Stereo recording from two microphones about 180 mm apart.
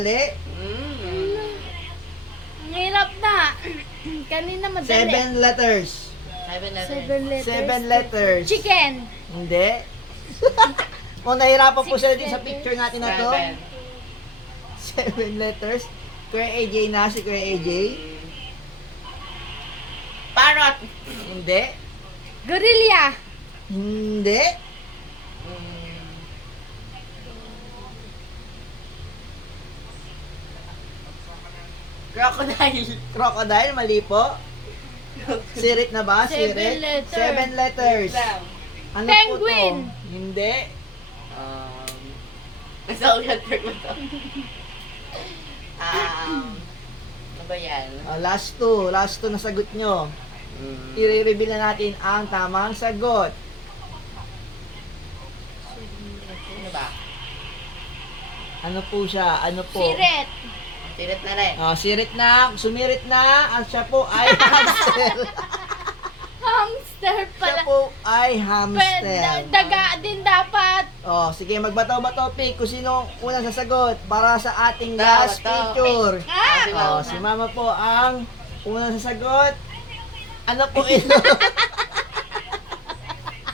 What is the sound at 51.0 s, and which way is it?
A woman's voice, 25° left (ahead or behind).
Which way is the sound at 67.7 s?
25° left (ahead or behind).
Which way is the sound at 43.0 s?
15° right (ahead or behind).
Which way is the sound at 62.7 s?
30° left (ahead or behind).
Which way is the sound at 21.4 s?
25° left (ahead or behind).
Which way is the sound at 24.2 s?
30° left (ahead or behind).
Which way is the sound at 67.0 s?
10° right (ahead or behind).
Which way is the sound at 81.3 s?
5° right (ahead or behind).